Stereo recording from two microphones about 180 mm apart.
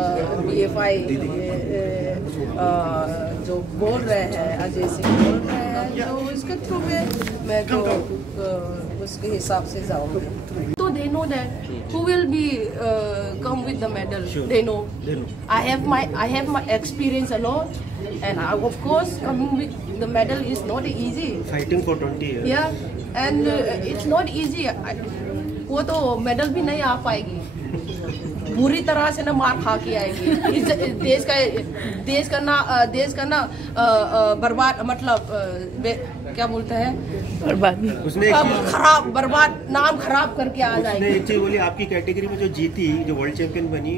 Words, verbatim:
B F I जो बोल रहे हैं, अजय सिंह बोल रहे हैं, तो इसके थ्रू में मैं तो उसके हिसाब से जाऊँगी. So they know that who will be uh, come with the medal. Sure. They know. They know. I have my I have my experience a lot, and I, of course coming with the medal is not easy. Fighting for twenty years. Yeah, and uh, it's not easy. I, वो तो medal भी नहीं आ पाएगी, बुरी तरह से ना मार खा के आएगी. इस देश का देश का ना देश का ना बर्बाद, मतलब क्या बोलते हैं, बर्बाद, उसने खराब बर्बाद नाम खराब करके आ जाएगी. एक चीज बोली, आपकी कैटेगरी में जो जीती, जो वर्ल्ड चैंपियन बनी,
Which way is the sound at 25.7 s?
5° left (ahead or behind).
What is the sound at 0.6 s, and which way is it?
A woman's voice, 10° left (ahead or behind).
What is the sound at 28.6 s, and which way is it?
A woman's voice, 10° left (ahead or behind).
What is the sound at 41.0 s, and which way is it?
A man's voice, 65° left (ahead or behind).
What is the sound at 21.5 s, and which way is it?
Speech, 65° left (ahead or behind).